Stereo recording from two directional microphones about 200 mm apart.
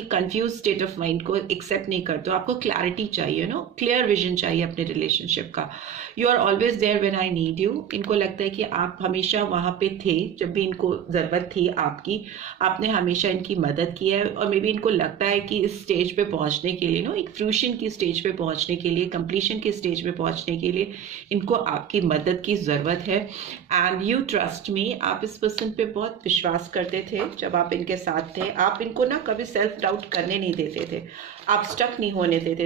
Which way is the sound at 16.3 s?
35° right (ahead or behind).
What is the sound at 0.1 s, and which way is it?
Speech, 35° right (ahead or behind).